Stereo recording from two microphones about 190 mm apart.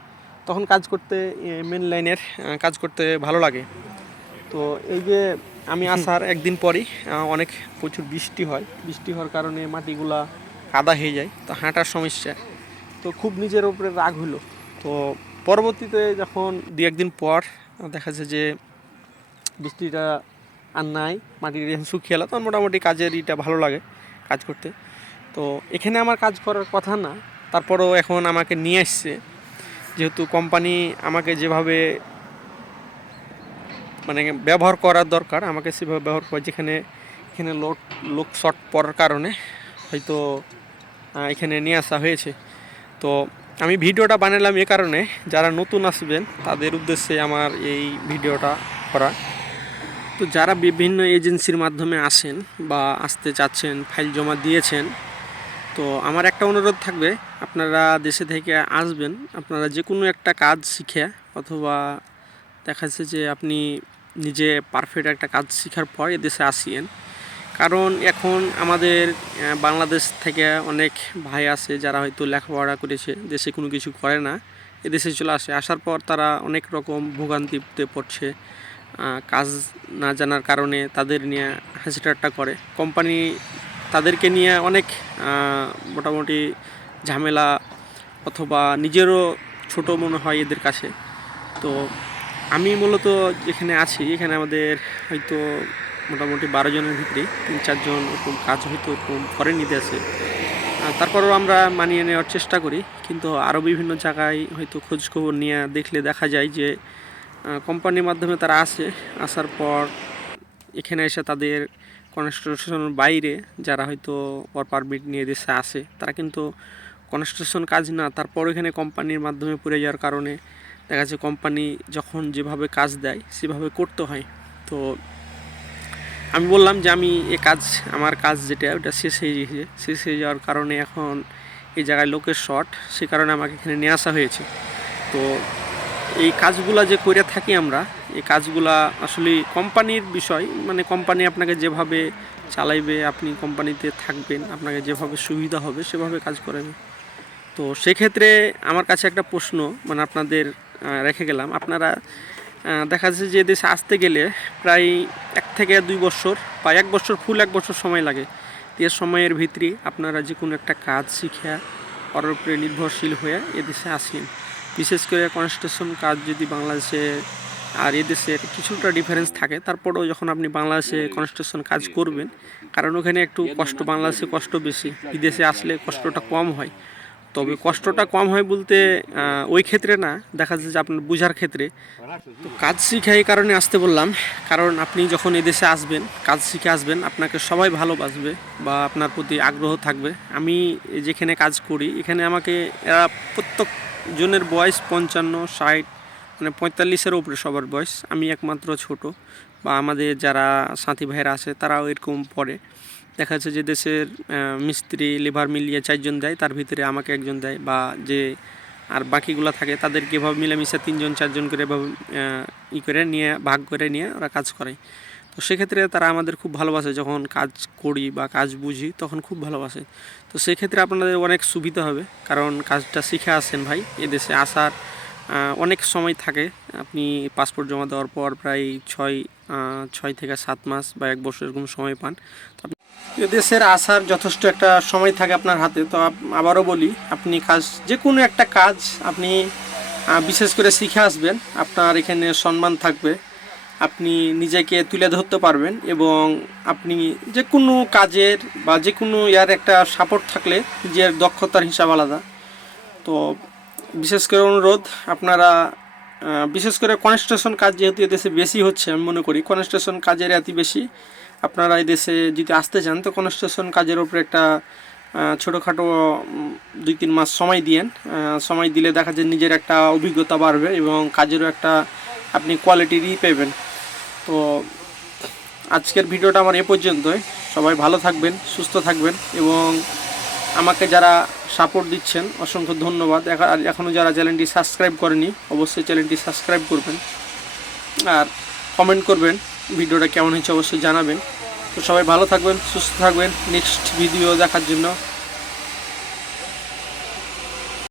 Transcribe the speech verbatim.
তখন কাজ করতে মেন লাইনের কাজ করতে ভালো লাগে। তো এই যে আমি আসার একদিন পরই অনেক প্রচুর বৃষ্টি হয়, বৃষ্টি হওয়ার কারণে মাটিগুলা কাদা হয়ে যায়, তো হাঁটার সমস্যা, তো খুব নিজের উপরে রাগ হলো। তো পরবর্তীতে যখন দু একদিন পর দেখা যায় যে বৃষ্টিটা আর নাই, মাটির শুকিয়ে এলো, তখন মোটামুটি কাজের ইটা ভালো লাগে কাজ করতে। তো এখানে আমার কাজ করার কথা না, তারপরও এখন আমাকে নিয়ে আসছে, যেহেতু কোম্পানি আমাকে যেভাবে মানে ব্যবহার করার দরকার আমাকে সেভাবে ব্যবহার করে, যেখানে এখানে লোক লোক শর্ট পড়ার কারণে হয়তো এখানে নিয়ে আসা হয়েছে। তো আমি ভিডিওটা বানালাম এ কারণে, যারা নতুন আসবেন তাদের উদ্দেশ্যে আমার এই ভিডিওটা করা। তো যারা বিভিন্ন এজেন্সির মাধ্যমে আসেন বা আসতে চাচ্ছেন, ফাইল জমা দিয়েছেন, তো আমার একটা অনুরোধ থাকবে, আপনারা দেশে থেকে আসবেন, আপনারা যে কোনো একটা কাজ শিখে অথবা দেখা যাচ্ছে যে আপনি নিজে পারফেক্ট একটা কাজ শেখার পর এদেশে আসিয়েন। কারণ এখন আমাদের বাংলাদেশ থেকে অনেক ভাই আছে যারা হয়তো লেখাপড়া করেছে, দেশে কোনো কিছু করে না, এদেশে চলে আসে, আসার পর তারা অনেক রকম ভোগান্তিতে পড়ছে, কাজ না জানার কারণে তাদের নিয়ে হাসিঠাট্টা করে, কোম্পানি তাদেরকে নিয়ে অনেক মোটামুটি ঝামেলা অথবা নিজেরও ছোট মনে হয় এদের কাছে। তো আমি মূলত যেখানে আছি এখানে আমাদের হয়তো মোটামুটি বারো জনের ভিতরে তিন চারজন ওরকম কাজ হয়তো ওরকম করে নিতে আছে, তারপরেও আমরা মানিয়ে নেওয়ার চেষ্টা করি। কিন্তু আরও বিভিন্ন জায়গায় হয়তো খোঁজখবর নিয়ে দেখলে দেখা যায় যে কোম্পানির মাধ্যমে তারা আসে, আসার পর এখানে এসে তাদের কনস্ট্রাকশনের বাইরে যারা হয়তো ওয়ার্ক পারমিট নিয়ে দেশে আসে, তারা কিন্তু কনস্ট্রাকশন কাজ না, তারপর এখানে কোম্পানির মাধ্যমে পড়ে যাওয়ার কারণে দেখা যাচ্ছে কোম্পানি যখন যেভাবে কাজ দেয় সেভাবে করতে হয়। তো আমি বললাম যে আমি এ কাজ আমার কাজ যেটা ওটা শেষ হয়ে গিয়েছে, শেষ হয়ে যাওয়ার কারণে এখন এই জায়গায় লোকের শর্ট, সে কারণে আমাকে এখানে নিয়ে আসা হয়েছে। তো এই কাজগুলা যে করে থাকি আমরা, এই কাজগুলা আসলে কোম্পানির বিষয়, মানে কোম্পানি আপনাকে যেভাবে চালাইবে, আপনি কোম্পানিতে থাকবেন, আপনাকে যেভাবে সুবিধা হবে সেভাবে কাজ করবে। তো সেক্ষেত্রে আমার কাছে একটা প্রশ্ন মানে আপনাদের রেখে গেলাম, আপনারা দেখা যাচ্ছে যে দেশে আসতে গেলে প্রায় এক থেকে দুই বছর বা এক বছর ফুল এক বছর সময় লাগে। এর সময়ের ভিতরে আপনারা যে কোনো একটা কাজ শিখে ওর উপরে নির্ভরশীল হয়ে এদেশে আসেন। বিশেষ করে কনস্ট্রাকশন কাজ যদি বাংলাদেশে আর এদেশের কিছুটা ডিফারেন্স থাকে, তারপরেও যখন আপনি বাংলাদেশে কনস্ট্রাকশন কাজ করবেন, কারণ ওখানে একটু কষ্ট, বাংলাদেশে কষ্ট বেশি, বিদেশে আসলে কষ্টটা কম হয়। তবে কষ্টটা কম হয় বলতে ওই ক্ষেত্রে না, দেখা যাচ্ছে যে আপনার বোঝার ক্ষেত্রে। তো কাজ শিখে এই কারণে আসতে বললাম, কারণ আপনি যখন এদেশে আসবেন, কাজ শিখে আসবেন, আপনাকে সবাই ভালোবাসবে বা আপনার প্রতি আগ্রহ থাকবে। আমি যেখানে কাজ করি এখানে আমাকে এরা প্রত্যেক জনের বয়স পঞ্চান্ন ষাট মানে পঁয়তাল্লিশের উপরে সবার বয়স, আমি একমাত্র ছোট, বা আমাদের যারা সাথী ভাইয়েরা আছে তারাও এরকম পড়ে। দেখা যাচ্ছে যে দেশের মিস্ত্রি লেবার মিলিয়ে চারজন দেয়, তার ভিতরে আমাকে একজন দেয়, বা যে আর বাকিগুলো থাকে তাদেরকে এভাবে মিলেমিশে তিনজন চারজন করে এভাবে ই করে নিয়ে ভাগ করে নিয়ে ওরা কাজ করে। তো সেক্ষেত্রে তারা আমাদের খুব ভালোবাসে, যখন কাজ করি বা কাজ বুঝি তখন খুব ভালোবাসে। তো সেক্ষেত্রে আপনাদের অনেক সুবিধা হবে, কারণ কাজটা শিখে আসেন ভাই, এদেশে আসার অনেক সময় থাকে। আপনি পাসপোর্ট জমা দেওয়ার পর প্রায় ছয় ছয় থেকে সাত মাস বা এক বছর এরকম সময় পান। তো এদেশের আসার যথেষ্ট একটা সময় থাকে আপনার হাতে। তো আবারও বলি, আপনি কাজ যে কোনো একটা কাজ আপনি বিশেষ করে শিখে আসবেন, আপনার এখানে সম্মান থাকবে, আপনি নিজেকে তুলে ধরতে পারবেন, এবং আপনি যে কোনো কাজের বা যে কোনো ইয়ার একটা সাপোর্ট থাকলে নিজের দক্ষতার হিসাব আলাদা। তো বিশেষ করে অনুরোধ, আপনারা বিশেষ করে কনস্ট্রাকশন কাজ যেহেতু এদেশে বেশি হচ্ছে, আমি মনে করি কনস্ট্রাকশন কাজের এত বেশি, আপনারা এই দেশে যদি আসতে চান তো কনস্ট্রাকশন কাজের উপরে একটা ছোটোখাটো দুই তিন মাস সময় দিয়েন। সময় দিলে দেখা যায় নিজের একটা অভিজ্ঞতা বাড়বে এবং কাজেরও একটা আপনি কোয়ালিটিরই পাবেন। তো আজকের ভিডিওটা আমার এ পর্যন্তই। সবাই ভালো থাকবেন, সুস্থ থাকবেন, এবং আমাকে যারা সাপোর্ট দিচ্ছেন অসংখ্য ধন্যবাদ। আর এখনও যারা চ্যানেলটি সাবস্ক্রাইব করেনি অবশ্যই চ্যানেলটি সাবস্ক্রাইব করবেন, আর কমেন্ট করবেন ভিডিওটা কেমন হয়েছে অবশ্যই জানাবেন। তো সবাই ভালো থাকবেন, সুস্থ থাকবেন। নেক্সট ভিডিও দেখার জন্য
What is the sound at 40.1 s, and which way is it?
Speech, 15° left (ahead or behind).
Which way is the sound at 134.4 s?
80° left.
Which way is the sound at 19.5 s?
15° left (ahead or behind).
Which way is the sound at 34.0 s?
Centre (ahead or behind).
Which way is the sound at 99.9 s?
45° left (ahead or behind).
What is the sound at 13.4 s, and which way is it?
Speech, 15° left (ahead or behind).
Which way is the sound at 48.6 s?
35° left (ahead or behind).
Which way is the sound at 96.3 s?
65° left (ahead or behind).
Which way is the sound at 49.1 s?
55° left (ahead or behind).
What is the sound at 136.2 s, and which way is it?
Speech, 5° left (ahead or behind).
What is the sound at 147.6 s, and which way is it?
A man's voice, 5° left (ahead or behind).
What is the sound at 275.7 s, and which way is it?
Speech, 10° left (ahead or behind).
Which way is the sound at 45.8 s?
10° left (ahead or behind).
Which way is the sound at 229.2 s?
Centre (ahead or behind).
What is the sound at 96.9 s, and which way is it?
Speech, 60° left (ahead or behind).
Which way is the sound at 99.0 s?
30° left (ahead or behind).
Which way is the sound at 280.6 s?
5° left (ahead or behind).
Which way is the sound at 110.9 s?
5° left (ahead or behind).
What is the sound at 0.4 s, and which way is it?
Speech, 20° left (ahead or behind).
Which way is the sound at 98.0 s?
50° left (ahead or behind).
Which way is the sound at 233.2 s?
Centre (ahead or behind).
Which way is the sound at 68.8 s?
5° left (ahead or behind).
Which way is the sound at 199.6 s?
5° left (ahead or behind).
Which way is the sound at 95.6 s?
70° left (ahead or behind).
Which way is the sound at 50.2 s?
5° left (ahead or behind).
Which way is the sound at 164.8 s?
10° left (ahead or behind).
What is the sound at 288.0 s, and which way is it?
Speech, centre (ahead or behind).